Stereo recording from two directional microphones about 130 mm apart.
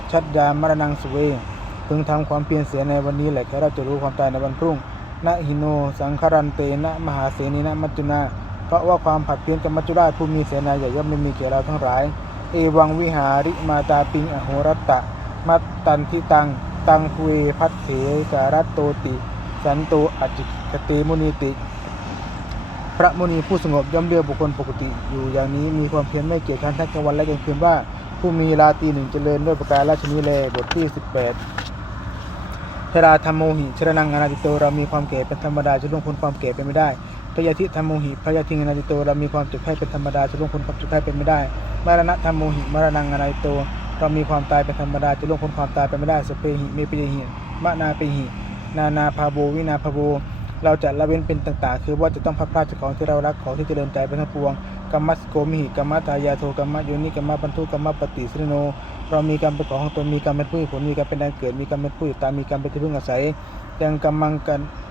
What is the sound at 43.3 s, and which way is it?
Speech, 55° right (ahead or behind).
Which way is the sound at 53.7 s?
50° right (ahead or behind).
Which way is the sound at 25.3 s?
35° right (ahead or behind).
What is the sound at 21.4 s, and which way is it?
Speech, 35° right (ahead or behind).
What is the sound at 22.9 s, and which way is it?
Speech, 40° right (ahead or behind).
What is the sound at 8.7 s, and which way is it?
Speech, 25° right (ahead or behind).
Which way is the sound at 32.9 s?
45° right (ahead or behind).